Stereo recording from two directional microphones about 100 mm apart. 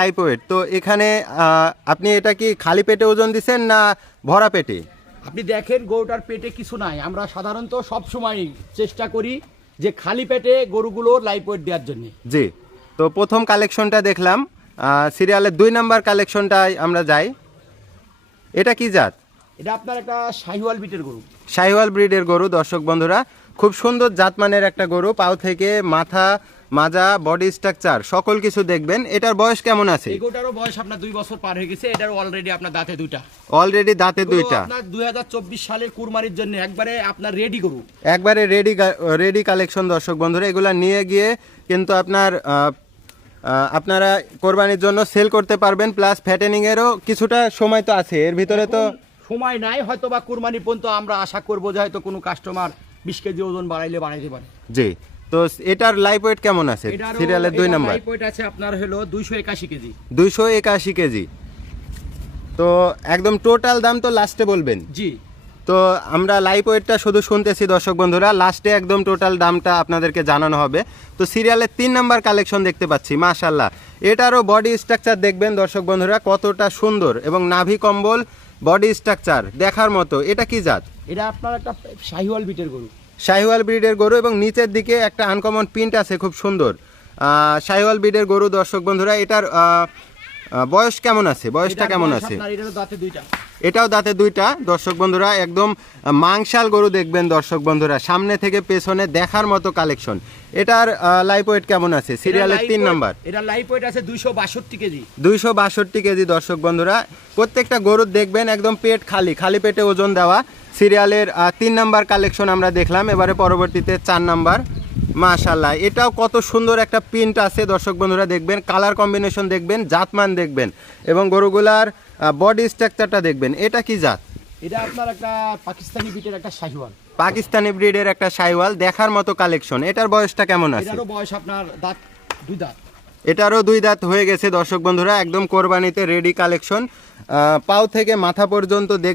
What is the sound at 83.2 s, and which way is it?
Speech, 20° left (ahead or behind).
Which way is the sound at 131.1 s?
80° left.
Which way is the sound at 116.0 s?
15° left (ahead or behind).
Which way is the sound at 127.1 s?
15° left (ahead or behind).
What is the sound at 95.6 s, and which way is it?
A man's voice, 25° left (ahead or behind).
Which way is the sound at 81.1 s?
35° right (ahead or behind).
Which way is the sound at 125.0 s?
70° right (ahead or behind).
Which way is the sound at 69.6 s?
20° left (ahead or behind).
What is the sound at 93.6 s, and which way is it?
A man's voice, 10° left (ahead or behind).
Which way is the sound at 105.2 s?
15° left (ahead or behind).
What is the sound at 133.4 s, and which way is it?
Speech, 10° left (ahead or behind).